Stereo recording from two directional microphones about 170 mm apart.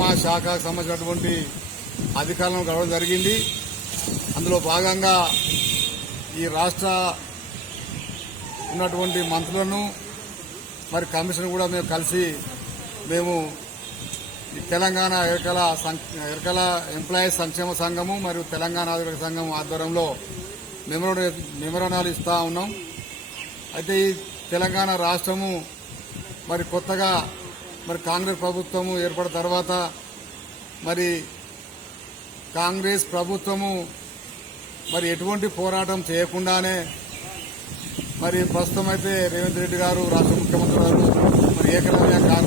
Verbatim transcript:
మా శాఖకు సంబంధించినటువంటి అధికారులను కలవడం జరిగింది. అందులో భాగంగా ఈ రాష్ట్ర ఉన్నటువంటి మంత్రులను మరి కమిషన్ కూడా మేము కలిసి మేము తెలంగాణ ఎరకల ఎరకల ఎంప్లాయీస్ సంక్షేమ సంఘము మరియు తెలంగాణ ఆదివాసీ సంఘం ఆధ్వర్యంలో మెమోరాండాలు ఇస్తా ఉన్నాం. అయితే ఈ తెలంగాణ రాష్ట్రము మరి కొత్తగా మరి కాంగ్రెస్ ప్రభుత్వము ఏర్పడిన తర్వాత మరి కాంగ్రెస్ ప్రభుత్వము మరి ఎటువంటి పోరాటం చేయకుండానే మరి ప్రస్తుతం అయితే రేవంత్ రెడ్డి గారు రాష్ట్ర ముఖ్యమంత్రి గారు మరి ఏకలవ్య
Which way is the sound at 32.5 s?
20° left (ahead or behind).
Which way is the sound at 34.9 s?
15° left (ahead or behind).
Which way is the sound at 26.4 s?
15° left (ahead or behind).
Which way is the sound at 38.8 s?
20° left (ahead or behind).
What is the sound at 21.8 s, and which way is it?
Speech, 20° left (ahead or behind).